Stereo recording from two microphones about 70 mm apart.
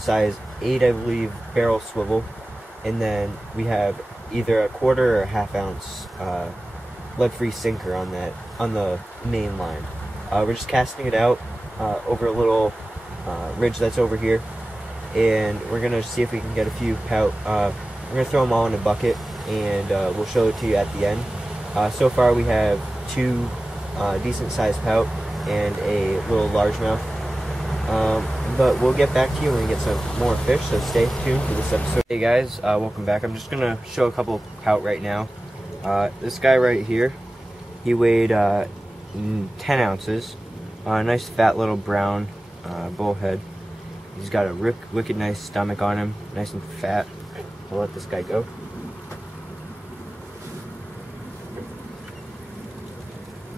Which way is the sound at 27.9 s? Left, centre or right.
Centre.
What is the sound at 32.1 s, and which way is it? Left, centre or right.
Speech, centre.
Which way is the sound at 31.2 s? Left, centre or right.
Centre.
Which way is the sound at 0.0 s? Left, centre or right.
Centre.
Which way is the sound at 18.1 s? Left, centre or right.
Centre.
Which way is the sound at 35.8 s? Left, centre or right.
Centre.